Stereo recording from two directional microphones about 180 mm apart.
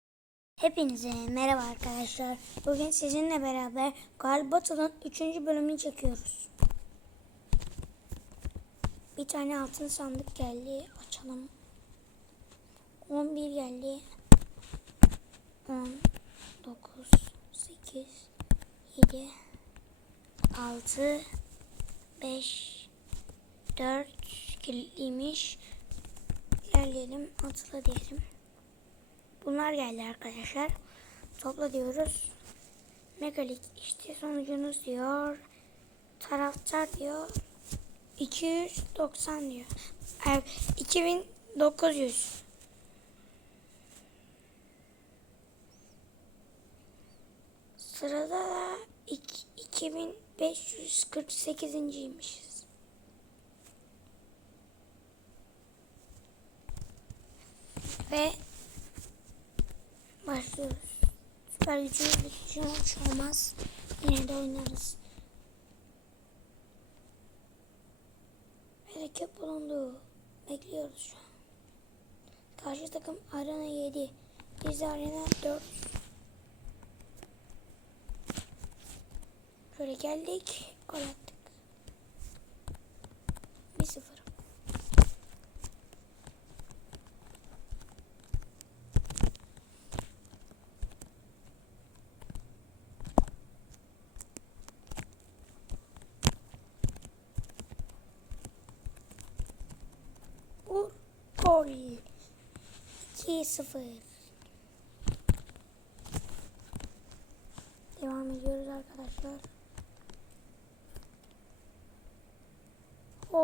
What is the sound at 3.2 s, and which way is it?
A woman's voice, 5° left (ahead or behind).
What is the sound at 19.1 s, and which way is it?
A woman's voice, 5° right (ahead or behind).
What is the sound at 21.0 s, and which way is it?
A woman's voice, 5° left (ahead or behind).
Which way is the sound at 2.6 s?
15° left (ahead or behind).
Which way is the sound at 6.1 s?
25° right (ahead or behind).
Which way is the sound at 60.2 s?
5° left (ahead or behind).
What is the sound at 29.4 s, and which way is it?
A woman's voice, 10° left (ahead or behind).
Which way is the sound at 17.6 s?
Centre (ahead or behind).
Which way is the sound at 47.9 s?
Centre (ahead or behind).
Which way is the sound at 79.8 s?
Centre (ahead or behind).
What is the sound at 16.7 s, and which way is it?
A woman's voice, 5° right (ahead or behind).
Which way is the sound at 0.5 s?
5° left (ahead or behind).